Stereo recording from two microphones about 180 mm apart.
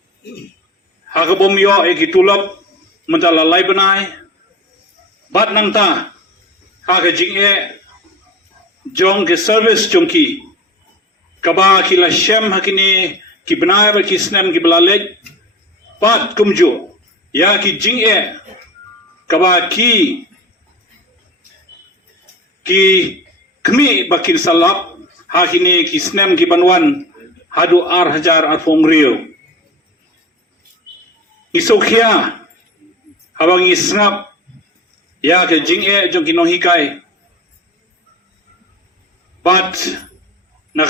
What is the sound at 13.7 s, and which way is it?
A man's voice, 20° left (ahead or behind).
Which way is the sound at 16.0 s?
20° left (ahead or behind).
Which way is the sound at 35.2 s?
20° left (ahead or behind).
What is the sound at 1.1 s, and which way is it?
A man's voice, 15° left (ahead or behind).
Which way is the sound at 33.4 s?
20° left (ahead or behind).